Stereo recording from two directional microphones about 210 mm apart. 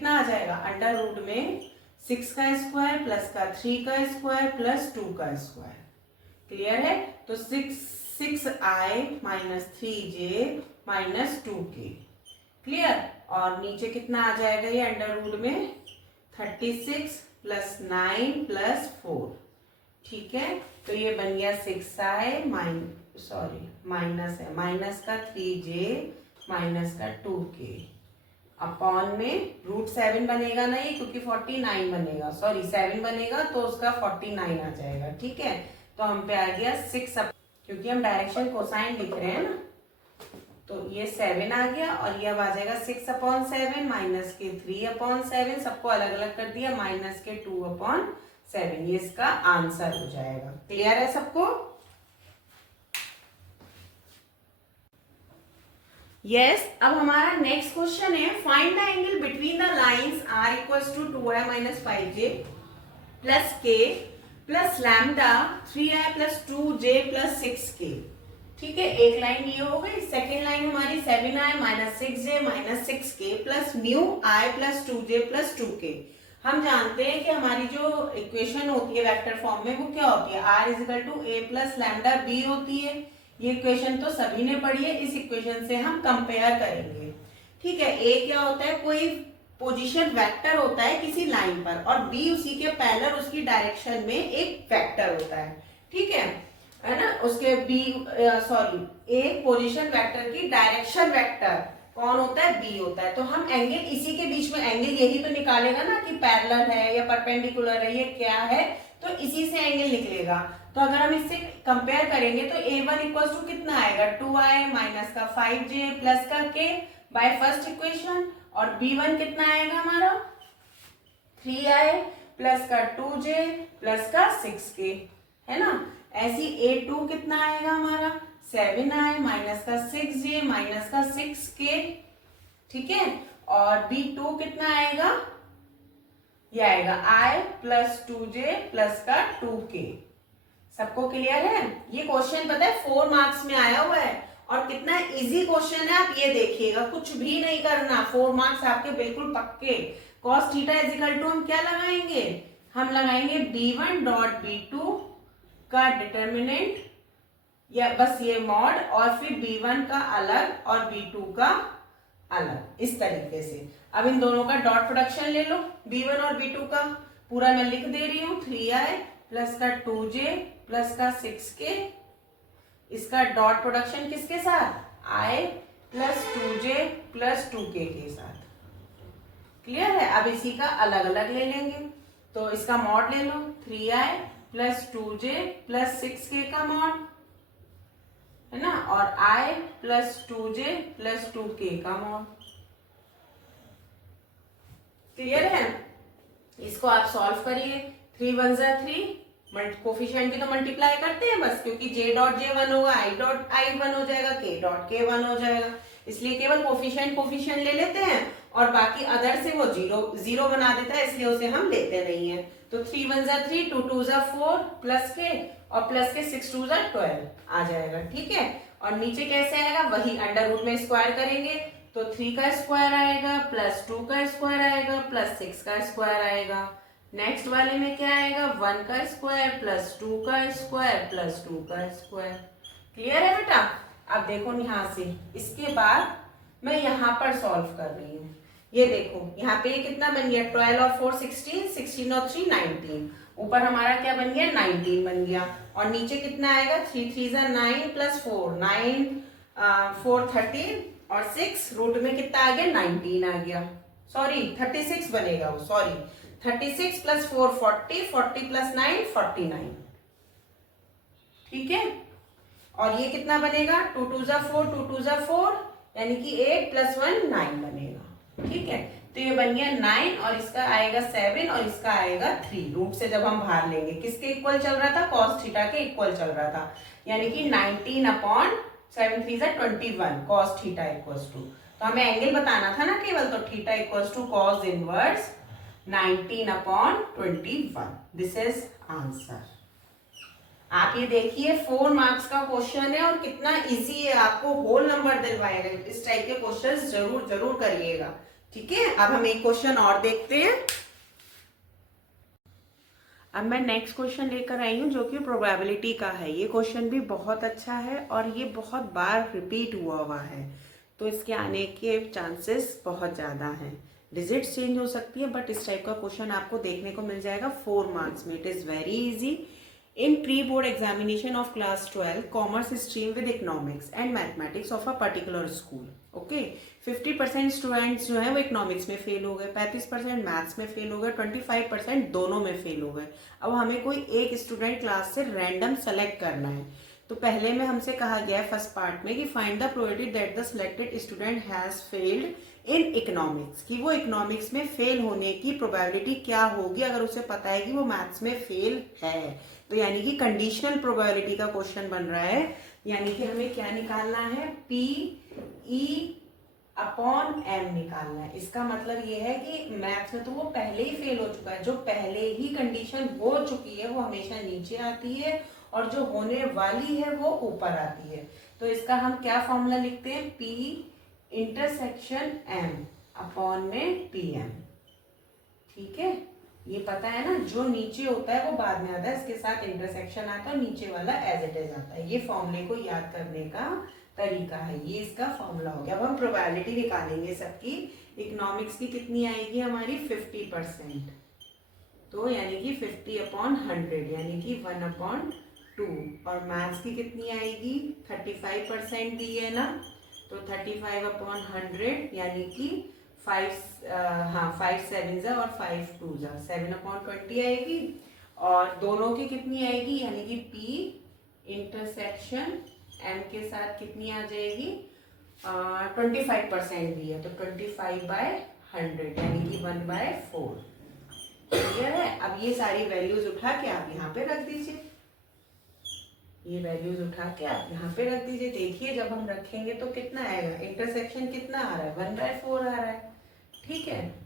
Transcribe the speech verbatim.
कितना आ जाएगा, under root में सिक्स का स्क्वायर प्लस का थ्री का स्क्वायर प्लस टू का स्क्वायर। क्लियर है? तो सिक्स सिक्स आई माइनस थ्री जे माइनस टू के। क्लियर? और नीचे कितना आ जाएगा ये अंडर रूट में thirty six plus nine plus four. ठीक है, तो ये बन गया सिक्स आई माइन सॉरी माइनस है माइनस का थ्री जे माइनस का टू के अपॉन में रूट सेवन बनेगा ना ये, क्योंकि फोर्टी नाइन बनेगा, सॉरी सेवन बनेगा तो उसका फोर्टी नाइन आ जाएगा। ठीक है, तो हम पे आ गया सिक्स, क्योंकि हम डायरेक्शन कोसाइन लिख रहे हैं ना, तो ये सेवन आ गया और ये अब आ जाएगा सिक्स अपॉन सेवन माइनस के थ्री अपॉन सेवन, सबको अलग अलग कर दिया, माइनस के टू अपॉन सेवन, ये इसका आंसर हो जाएगा। क्लियर है सबको? यस yes, अब हमारा नेक्स्ट क्वेश्चन है find the angle between the lines are equals to to I minus five J plus के प्लस लैम्डा थ्री आई प्लस टू जे प्लस सिक्स के। ठीक है, एक लाइन ये हो गई। सेकेंड लाइन हमारी सेवन आई माइनस सिक्स जे माइनस सिक्स के प्लस म्यू आई प्लस टू जे प्लस टू के। हम जानते हैं कि हमारी जो इक्वेशन होती है वेक्टर फॉर्म में वो क्या होती है, are is equal to A plus lambda B होती है। ये इक्वेशन तो सभी ने पढ़ी है, इस इक्वेशन से हम कंपेयर करेंगे। ठीक है, ए क्या होता है, कोई पोजीशन वेक्टर होता है किसी लाइन पर, और बी उसी के पैरेलल उसकी डायरेक्शन में एक वेक्टर होता है। ठीक है है ना, उसके बी सॉरी एक पोजीशन वेक्टर की डायरेक्शन वेक्टर कौन होता है, बी होता है। तो हम एंगल इसी के बीच में, एंगल यही तो निकालेगा ना कि पैरेलल है या परपेंडिकुलर है, ये क्या है, तो इसी से एंगल निकलेगा। तो अगर हम इससे कंपेयर करेंगे तो ए वन इक्वल टू कितना आएगा, टू आई माइनस का फाइव जे प्लस का के बाय फर्स्ट इक्वेशन, और बी वन कितना आएगा हमारा थ्री आई प्लस का टू जे प्लस का सिक्स के, है ना। ऐसी ए टू कितना आएगा हमारा सेवन आई माइनस का सिक्स जे माइनस का सिक्स के। ठीक है, और बी टू कितना आएगा, ये आएगा आई प्लस टू जे प्लस का टू के। सबको क्लियर है? ये क्वेश्चन पता है फोर मार्क्स में आया हुआ है, और कितना इजी क्वेश्चन है आप ये देखिएगा, कुछ भी नहीं करना, फोर मार्क्स आपके बिल्कुल पक्के। cos theta is equal to हम क्या लगाएंगे, हम लगाएंगे B one dot B to का डिटर्मिनेंट, या बस ये मॉड, और फिर बी वन का अलग और बी टू का अलग, इस तरीके से। अब इन दोनों का डॉट प्रोडक्शन ले लो, बी वन और बी टू का पूरा मैं लिख दे रही हूँ, थ्री आई प्लस का टू जे प्लस का सिक्स के, इसका डॉट प्रोडक्शन किसके साथ, आई प्लस टू जे प्लस टू के के साथ। क्लियर है? अब इसी का अलग अलग ले लेंगे, तो इसका मॉड ले लो, थ्री आई प्लस टू जे प्लस सिक्स के का मॉड, है ना, और आई प्लस टू जे प्लस टू के का मॉड। क्लियर है? इसको आप सॉल्व करिए, थ्री वन जा थ्री, कोफिशिएंट की तो मल्टीप्लाई करते हैं बस, क्योंकि जे डॉट जे वन होगा, आई डॉट आई वन हो जाएगा, के डॉट के वन हो जाएगा, इसलिए केवल कोफिशिएंट कोफिशिएंट ले लेते हैं, और बाकी अदर से वो जीरो जीरो बना देता है, इसलिए उसे हम लेते नहीं है। तो थ्री वन जा थ्री, टू टू जा फोर, प्लस के और प्लस के सिक्स टू जा ट्वेल्व आ जाएगा। ठीक है, और नीचे कैसे आएगा, वही अंडर रूट में स्क्वायर करेंगे, तो थ्री का स्क्वायर आएगा प्लस टू का स्क्वायर आएगा प्लस सिक्स का स्क्वायर आएगा। नेक्स्ट वाले में क्या आएगा, वन का स्क्वायर प्लस टू का स्क्वायर प्लस टू का स्क्वायर। क्लियर है बेटा? अब देखो यहाँ से, इसके बाद मैं यहाँ पर सॉल्व कर रही हूँ। ये देखो यहाँ पे कितना बन गया, ट्वेल्व और फोर सिक्सटीन, सिक्सटीन और थ्री नाइनटीन, ऊपर हमारा क्या बन गया, नाइनटीन बन गया, और नीचे कितना आएगा, थ्री थ्री जा nine plus four, nine, four thirteen और सिक्स, रूट में कितना आ गया, नाइनटीन आ गया, सॉरी थर्टी सिक्स बनेगा वो, sorry thirty six plus four forty, forty plus nine forty nine, ठीक है। और ये कितना बनेगा, टू टू जा फोर, टू टू जा फोर, यानी कि एट प्लस वन नाइन बनेगा, ठीक है। तो ये बन गया नाइन और इसका आएगा सेवन और इसका आएगा थ्री, रूट से जब हम बाहर लेंगे, किसके इक्वल चल रहा था, कॉस थीटा के इक्वल चल रहा था, यानी कि नाइनटीन अपॉन सेवन थ्री जा twenty one, cos theta equals to, तो हमें एंगल बताना था ना केवल, तो theta equals to cos inverse nineteen upon twenty one, this is answer. आप ये देखिए फोर मार्क्स का क्वेश्चन है और कितना इजी है, आपको होल नंबर दिलवाएगा, इस टाइप के क्वेश्चंस जरूर जरूर करिएगा, ठीक है। अब हम एक क्वेश्चन और देखते हैं। अब मैं नेक्स्ट क्वेश्चन लेकर आई हूँ जो कि प्रोबेबिलिटी का है। ये क्वेश्चन भी बहुत अच्छा है और ये बहुत बार रिपीट हुआ हुआ है, तो इसके आने के चांसेस बहुत ज़्यादा हैं। डिजिट्स चेंज हो सकती है बट इस टाइप का क्वेश्चन आपको देखने को मिल जाएगा फोर मार्क्स में। It is very easy. In pre-board examination of class twelve, commerce stream with economics and mathematics of a particular school, okay, fifty percent students जो है वो economics में फेल हो गए, पैंतीस परसेंट मैथ्स में फेल हो गए, पच्चीस परसेंट दोनों में फेल हो गए। अब हमें कोई एक स्टूडेंट क्लास से रैंडम सेलेक्ट करना है, तो पहले में हमसे कहा गया है फर्स्ट पार्ट में कि find the probability that the selected student has failed in economics, कि वो इकोनॉमिक्स में फेल होने की प्रोबेबिलिटी क्या होगी अगर उसे पता है कि वो मैथ्स में फेल है। तो यानी कि कंडीशनल प्रोबेबिलिटी का क्वेश्चन बन रहा है, यानी कि हमें क्या निकालना है, पी ई अपॉन एम निकालना है। इसका मतलब ये है कि मैथ्स में तो वो पहले ही फेल हो चुका है, जो पहले ही कंडीशन हो चुकी है वो हमेशा नीचे आती है और जो होने वाली है वो ऊपर आती है। तो इसका हम क्या फॉर्मूला लिखते हैं, पी इंटरसेक्शन एम अपॉन में पी एम, ठीक है। ये पता है ना, जो नीचे होता है वो बाद में आता है, इसके साथ इंटरसेक्शन आता है और नीचे वाला एज इट इज आता है। ये फॉर्मूले को याद करने का तरीका है, ये इसका फॉर्मूला हो गया। अब हम प्रोबेबिलिटी निकालेंगे सबकी। इकोनॉमिक्स की कितनी आएगी हमारी, फिफ्टी परसेंट, तो यानी कि फिफ्टी अपॉन हंड्रेड यानी कि वन अपॉन टू। और मैथ्स की कितनी आएगी, थर्टी फाइव परसेंट दी है ना, तो थर्टी फाइव अपॉन हंड्रेड यानी कि फाइव, हाँ फाइव सेवन जा और फाइव टू जा, सेवन अपॉन ट्वेंटी आएगी। और दोनों की कितनी आएगी, यानी कि पी इंटरसेक्शन एम के साथ कितनी आ जाएगी, ट्वेंटी फाइव परसेंट दी है, तो ट्वेंटी फाइव बाय हंड्रेड यानी कि वन बाय फोर, क्लियर है। अब ये सारी वैल्यूज उठा के आप यहाँ पे रख दीजिए, ये वैल्यूज उठा के आप यहाँ पे रख दीजिए। देखिए जब हम रखेंगे तो कितना आएगा, इंटरसेक्शन कितना आ रहा है, वन बाय फोर आ रहा है, ठीक है।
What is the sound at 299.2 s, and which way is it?
Speech, 50° left (ahead or behind).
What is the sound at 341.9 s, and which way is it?
A woman's voice, 20° left (ahead or behind).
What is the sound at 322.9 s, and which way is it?
A woman's voice, 15° left (ahead or behind).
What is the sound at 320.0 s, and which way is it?
Speech, 30° left (ahead or behind).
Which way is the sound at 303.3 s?
5° left (ahead or behind).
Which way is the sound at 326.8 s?
15° left (ahead or behind).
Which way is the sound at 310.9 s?
10° left (ahead or behind).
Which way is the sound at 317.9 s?
15° left (ahead or behind).